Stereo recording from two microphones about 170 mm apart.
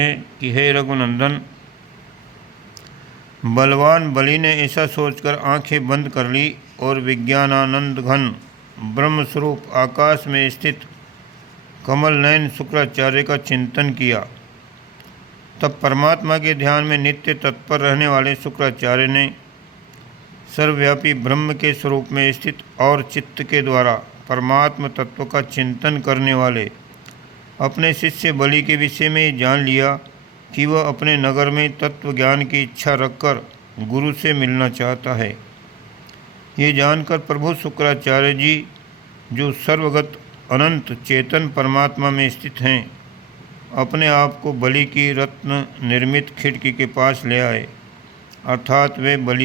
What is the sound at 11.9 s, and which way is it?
A man's voice, 20° right (ahead or behind).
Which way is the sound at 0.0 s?
25° right (ahead or behind).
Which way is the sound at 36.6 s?
25° right (ahead or behind).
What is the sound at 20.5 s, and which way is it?
A man's voice, 20° right (ahead or behind).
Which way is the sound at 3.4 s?
25° right (ahead or behind).